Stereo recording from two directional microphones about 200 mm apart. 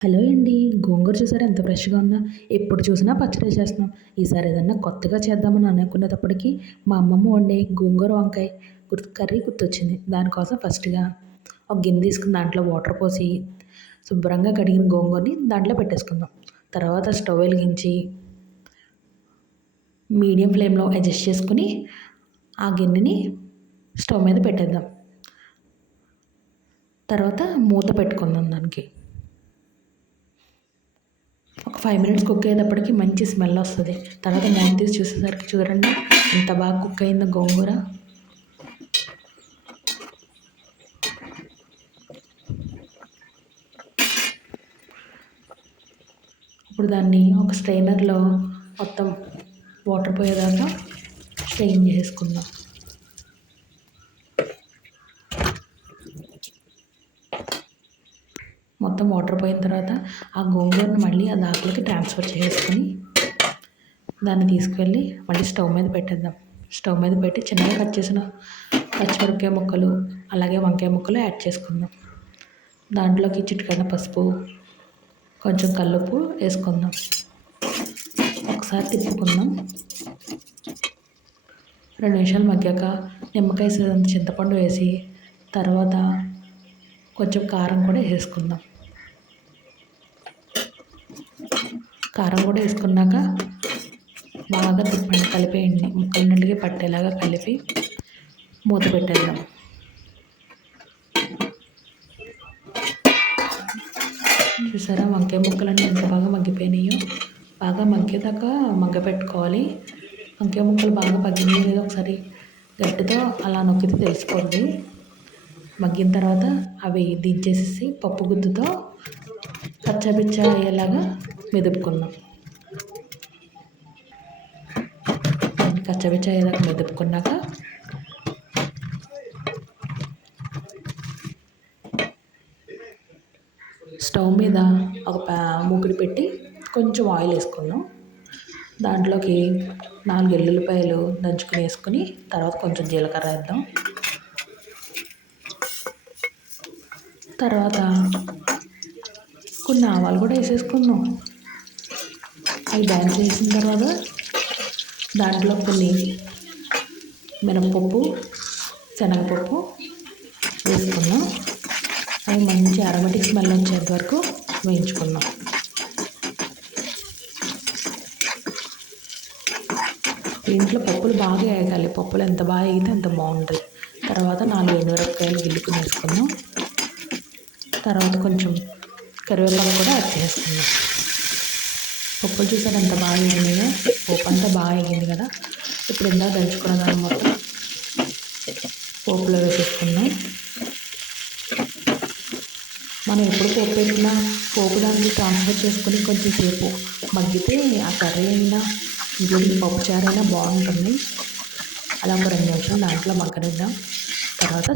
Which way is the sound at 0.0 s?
40° right (ahead or behind).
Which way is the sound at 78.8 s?
40° right (ahead or behind).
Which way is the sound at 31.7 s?
40° right (ahead or behind).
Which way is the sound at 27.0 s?
45° right (ahead or behind).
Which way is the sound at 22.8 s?
40° right (ahead or behind).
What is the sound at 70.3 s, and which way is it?
A woman's voice, 40° right (ahead or behind).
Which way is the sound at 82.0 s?
40° right (ahead or behind).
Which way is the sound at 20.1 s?
40° right (ahead or behind).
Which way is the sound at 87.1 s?
40° right (ahead or behind).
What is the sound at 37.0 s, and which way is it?
A woman's voice, 45° right (ahead or behind).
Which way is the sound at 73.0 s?
40° right (ahead or behind).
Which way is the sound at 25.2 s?
40° right (ahead or behind).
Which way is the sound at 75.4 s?
40° right (ahead or behind).